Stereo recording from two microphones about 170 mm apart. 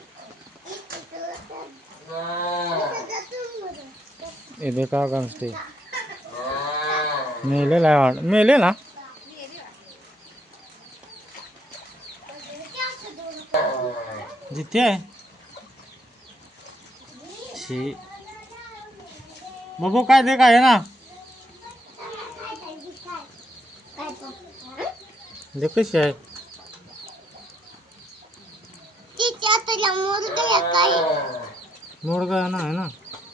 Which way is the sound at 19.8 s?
Centre (ahead or behind).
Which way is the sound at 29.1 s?
30° right (ahead or behind).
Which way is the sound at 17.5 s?
Centre (ahead or behind).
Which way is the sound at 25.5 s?
Centre (ahead or behind).